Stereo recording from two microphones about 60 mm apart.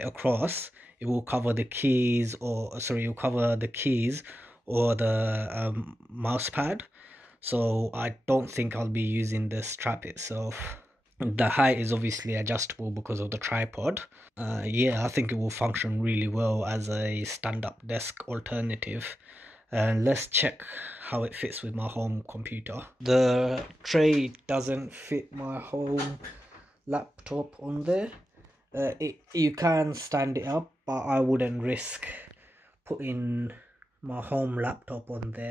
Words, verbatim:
across, it will cover the keys, or sorry, it will cover the keys or the um, mouse pad. So I don't think I'll be using the strap itself. The height is obviously adjustable because of the tripod. Uh, yeah, I think it will function really well as a stand-up desk alternative. And let's check how it fits with my home computer. The tray doesn't fit my home laptop on there. Uh, it, you can stand it up, but I wouldn't risk putting my home laptop on there.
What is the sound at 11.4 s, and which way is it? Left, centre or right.
Speech, right.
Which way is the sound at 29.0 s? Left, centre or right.
Right.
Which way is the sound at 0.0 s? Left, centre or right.
Right.